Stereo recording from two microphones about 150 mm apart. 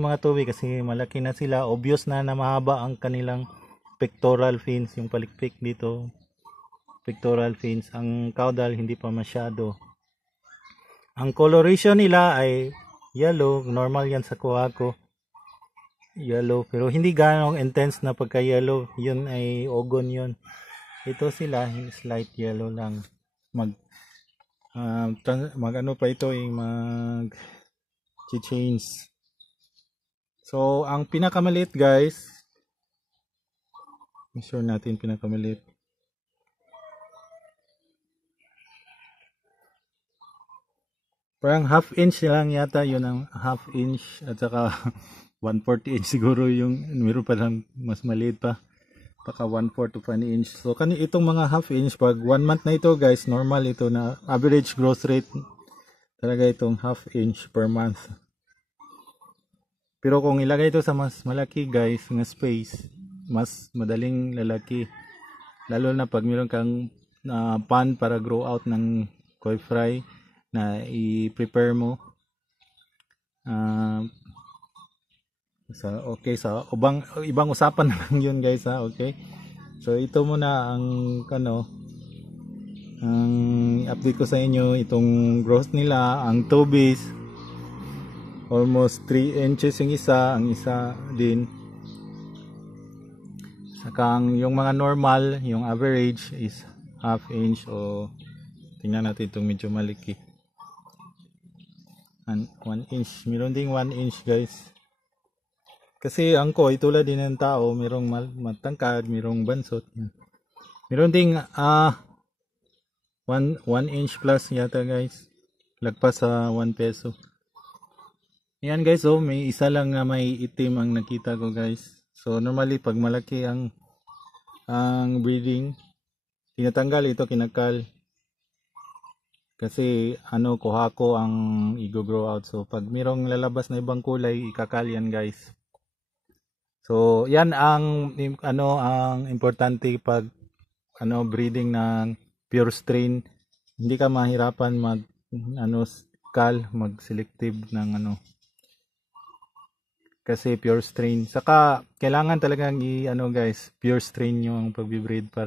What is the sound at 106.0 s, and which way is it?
Speech, 15° left (ahead or behind).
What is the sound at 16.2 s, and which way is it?
Speech, centre (ahead or behind).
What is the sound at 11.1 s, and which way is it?
Speech, centre (ahead or behind).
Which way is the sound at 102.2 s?
15° left (ahead or behind).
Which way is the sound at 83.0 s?
45° left (ahead or behind).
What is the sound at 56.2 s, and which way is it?
Speech, 30° left (ahead or behind).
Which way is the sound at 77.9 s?
15° left (ahead or behind).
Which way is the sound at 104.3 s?
30° left (ahead or behind).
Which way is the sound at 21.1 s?
5° left (ahead or behind).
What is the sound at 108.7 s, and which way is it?
Speech, 15° left (ahead or behind).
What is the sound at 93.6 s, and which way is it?
Speech, 10° left (ahead or behind).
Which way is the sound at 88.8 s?
25° left (ahead or behind).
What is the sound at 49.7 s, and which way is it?
Speech, 10° left (ahead or behind).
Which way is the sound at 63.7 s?
Centre (ahead or behind).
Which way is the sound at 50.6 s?
30° left (ahead or behind).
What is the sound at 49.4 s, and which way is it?
Speech, 20° left (ahead or behind).